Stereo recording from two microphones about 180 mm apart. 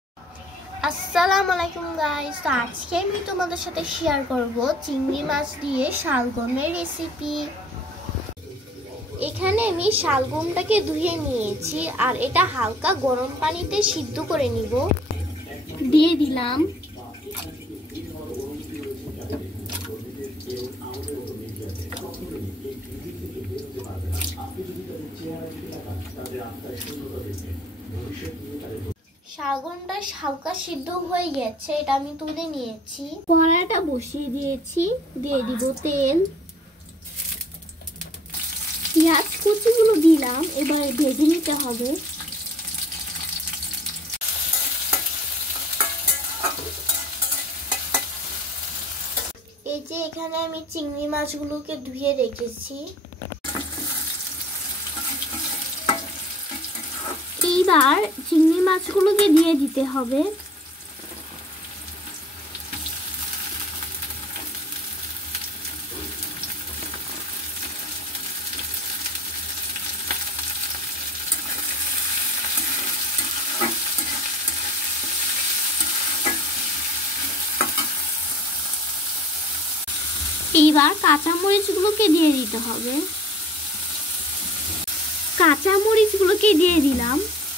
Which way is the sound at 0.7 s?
Centre (ahead or behind).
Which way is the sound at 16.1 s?
30° left (ahead or behind).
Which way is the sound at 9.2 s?
10° right (ahead or behind).